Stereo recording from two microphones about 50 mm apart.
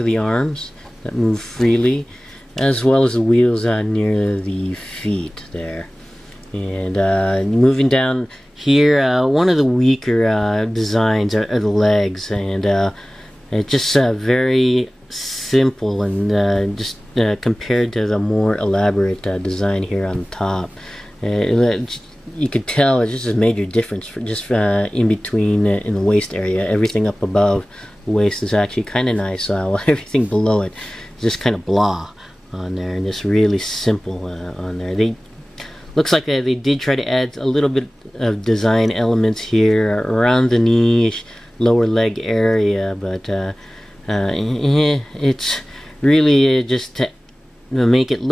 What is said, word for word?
the arms that move freely, as well as the wheels on near the feet there. And uh, moving down here, uh, one of the weaker uh, designs are, are the legs, and uh, it's just uh, very simple, and uh, just uh, compared to the more elaborate uh, design here on the top, uh, it, you could tell it's just a major difference for just uh, in between uh, in the waist area. Everything up above the waist is actually kind of nice, uh, while everything below it is just kind of blah on there, and just really simple uh, on there. They looks like uh, they did try to add a little bit of design elements here around the knee, lower leg area, but uh, uh, it's really uh, just to make it look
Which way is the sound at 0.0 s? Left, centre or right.
Centre.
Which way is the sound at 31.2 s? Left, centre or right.
Centre.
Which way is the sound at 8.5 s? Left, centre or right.
Centre.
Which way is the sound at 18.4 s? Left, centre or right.
Centre.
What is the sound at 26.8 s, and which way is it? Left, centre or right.
Speech, centre.